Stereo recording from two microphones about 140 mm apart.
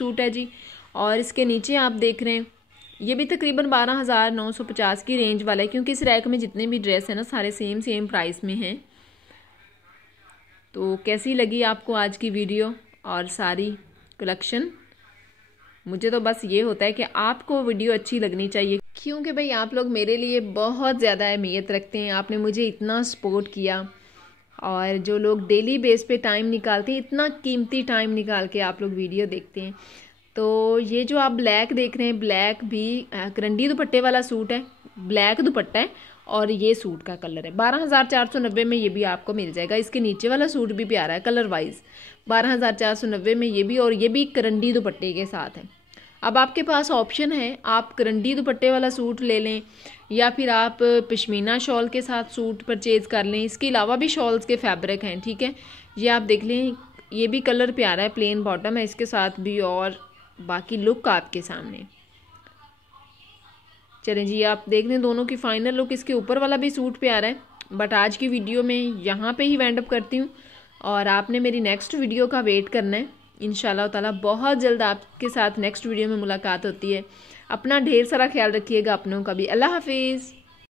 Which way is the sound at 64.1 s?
15° left (ahead or behind).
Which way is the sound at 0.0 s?
10° left (ahead or behind).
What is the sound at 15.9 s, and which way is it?
Speech, 15° left (ahead or behind).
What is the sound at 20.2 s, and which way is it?
A woman's voice, 20° left (ahead or behind).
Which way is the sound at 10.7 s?
15° left (ahead or behind).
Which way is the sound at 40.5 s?
10° left (ahead or behind).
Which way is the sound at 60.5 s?
15° left (ahead or behind).